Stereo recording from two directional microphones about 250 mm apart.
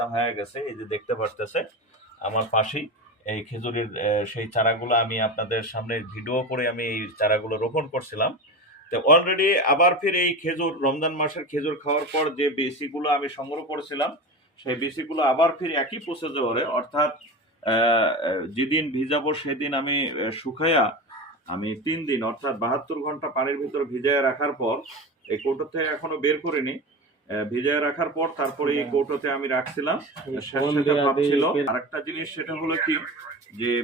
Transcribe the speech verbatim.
হয়ে গেছে। এই যে দেখতে পারতেছে আমার পাশেই এই খেজুরের সেই চারাগুলো আমি আপনাদের সামনে ভিডিও করে আমি এই চারাগুলো রোপণ করছিলাম। তো অলরেডি আবার ফির এই খেজুর রমজান মাসের খেজুর খাওয়ার পর যে বিচিগুলো আমি সংগ্রহ করেছিলাম সেই বিচিগুলো আবার ফির একই প্রসেসরে, অর্থাৎ যেদিন ভিজাবো সেদিন আমি শুকাইয়া আমি তিন দিন অর্থাৎ বাহাত্তর ঘন্টা পানির ভিতর ভিজাইয়া রাখার পর এই কৌটোতে এখনো বের করিনি, ভিজাইয়া রাখার পর তারপরে এই কৌটোতে আমি রাখছিলাম। আরেকটা জিনিস সেটা হলো কি যে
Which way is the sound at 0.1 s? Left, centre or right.
Left.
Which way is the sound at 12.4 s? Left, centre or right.
Left.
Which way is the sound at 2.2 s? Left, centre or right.
Left.